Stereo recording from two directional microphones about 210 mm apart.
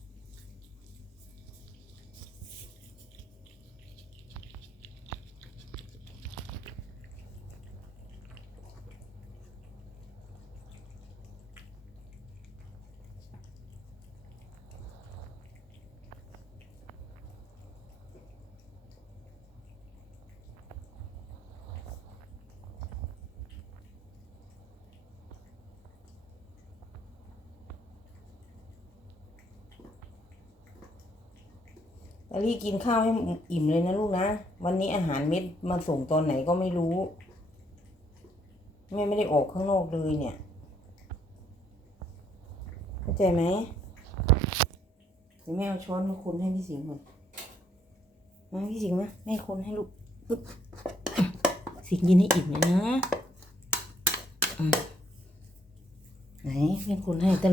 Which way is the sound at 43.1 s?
35° left (ahead or behind).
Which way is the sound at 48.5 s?
Centre (ahead or behind).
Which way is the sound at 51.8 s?
5° left (ahead or behind).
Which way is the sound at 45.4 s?
10° right (ahead or behind).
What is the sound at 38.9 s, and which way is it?
Speech, 35° left (ahead or behind).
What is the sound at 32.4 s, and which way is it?
A woman's voice, 35° left (ahead or behind).